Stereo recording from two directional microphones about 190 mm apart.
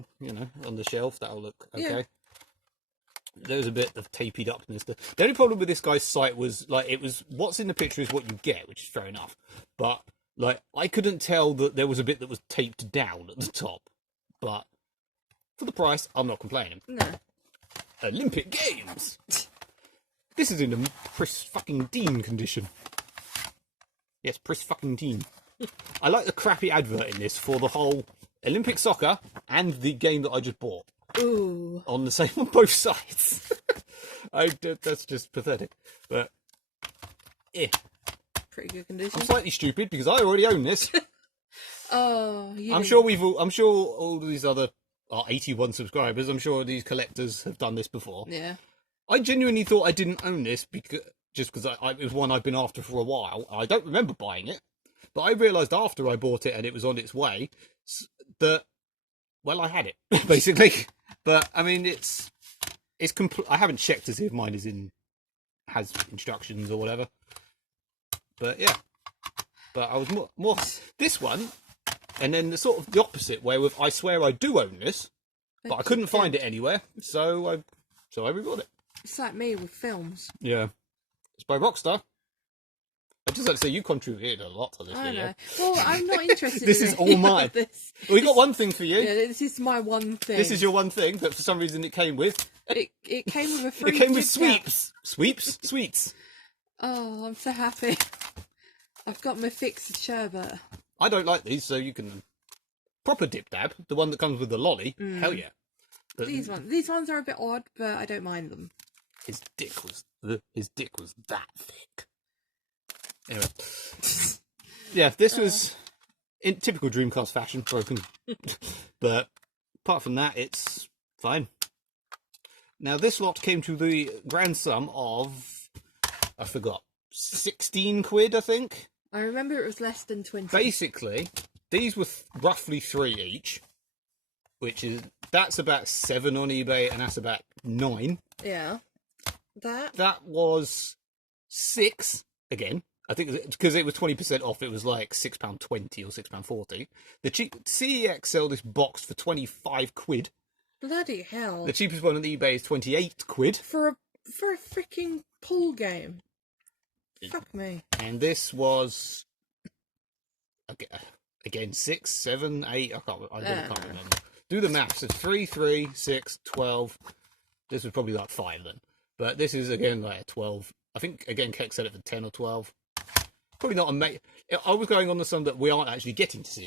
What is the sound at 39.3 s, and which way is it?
Speech, 40° right (ahead or behind).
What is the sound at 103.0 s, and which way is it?
Speech, 50° right (ahead or behind).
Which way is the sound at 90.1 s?
40° right (ahead or behind).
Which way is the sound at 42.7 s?
50° right (ahead or behind).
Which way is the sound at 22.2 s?
45° right (ahead or behind).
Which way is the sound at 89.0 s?
50° left (ahead or behind).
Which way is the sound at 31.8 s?
35° right (ahead or behind).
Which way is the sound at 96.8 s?
50° left (ahead or behind).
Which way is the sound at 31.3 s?
50° left (ahead or behind).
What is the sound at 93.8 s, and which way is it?
Speech, 35° right (ahead or behind).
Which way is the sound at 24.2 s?
40° right (ahead or behind).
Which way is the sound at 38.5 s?
50° left (ahead or behind).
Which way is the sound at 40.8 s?
50° left (ahead or behind).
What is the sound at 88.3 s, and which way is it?
Speech, 30° right (ahead or behind).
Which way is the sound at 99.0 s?
50° left (ahead or behind).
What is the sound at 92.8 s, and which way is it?
Speech, 50° left (ahead or behind).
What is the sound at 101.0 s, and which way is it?
Speech, 45° right (ahead or behind).